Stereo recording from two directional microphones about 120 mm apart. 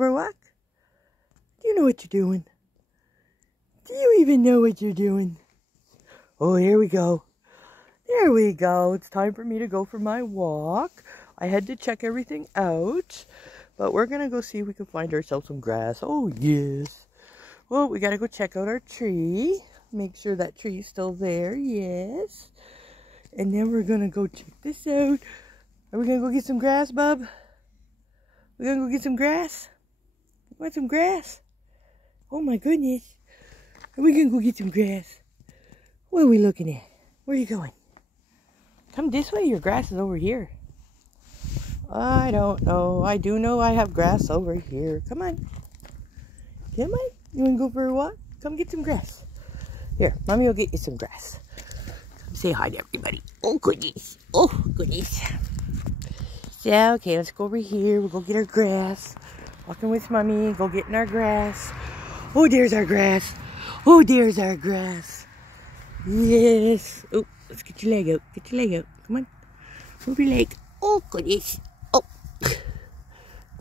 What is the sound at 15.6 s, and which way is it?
Speech, 25° right (ahead or behind).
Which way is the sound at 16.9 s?
20° right (ahead or behind).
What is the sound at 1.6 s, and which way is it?
Speech, 30° right (ahead or behind).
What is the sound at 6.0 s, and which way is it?
Speech, 20° right (ahead or behind).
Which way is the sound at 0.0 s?
25° right (ahead or behind).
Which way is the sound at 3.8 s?
25° right (ahead or behind).